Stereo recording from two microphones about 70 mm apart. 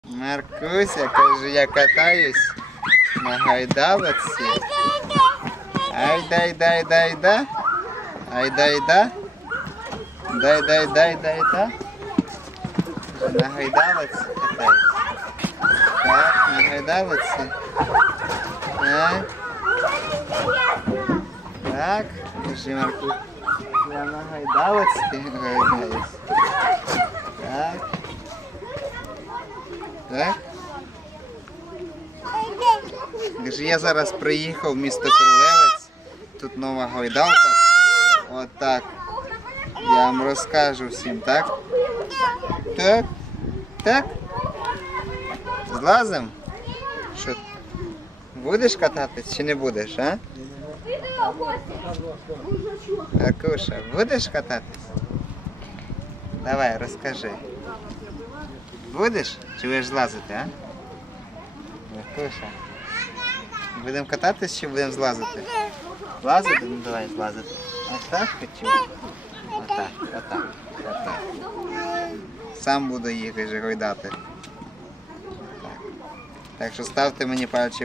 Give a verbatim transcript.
Маркуся, кажу, я катаюсь на гайдалці. Айда-айда-айда-айда. Айда-айда. Дай-дай-дай-дай-да. На гайдалці катаюсь. Так, на гайдалці. Так. Так, кажи, Марку. Я на гайдалці гайдаюсь. Так. Так? Кажи, я зараз приїхав в місто Кролевець. Тут нова гойдалка. От так. Я вам розкажу всім, так? Так? Так? Злазим? Що? Будеш кататись чи не будеш, а? Аркуша, будеш кататись? Давай, розкажи. Будеш? Чи будеш злазити, а? Аркуша. Будемо кататись чи будемо злазити? Злазити? Ну давай злазити. Ось так хочу. Отак, отак, отак. Сам буду їх вже гойдати. Так. Так що ставте мені пальчик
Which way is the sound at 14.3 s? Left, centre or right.
Right.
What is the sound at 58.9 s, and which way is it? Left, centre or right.
Speech, centre.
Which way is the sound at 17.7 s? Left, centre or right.
Right.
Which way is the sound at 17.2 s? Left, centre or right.
Right.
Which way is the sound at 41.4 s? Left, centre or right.
Right.